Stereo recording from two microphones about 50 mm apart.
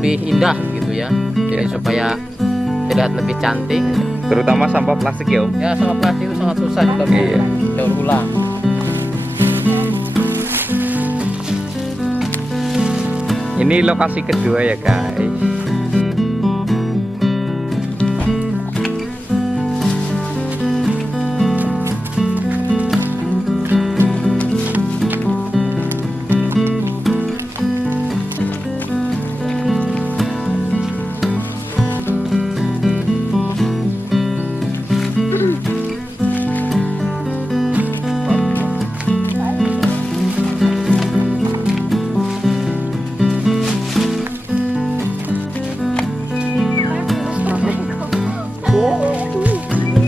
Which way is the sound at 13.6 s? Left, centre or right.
Right.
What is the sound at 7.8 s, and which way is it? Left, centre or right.
Speech, left.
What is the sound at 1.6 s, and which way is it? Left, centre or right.
Speech, centre.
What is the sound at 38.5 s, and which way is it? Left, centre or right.
Music, left.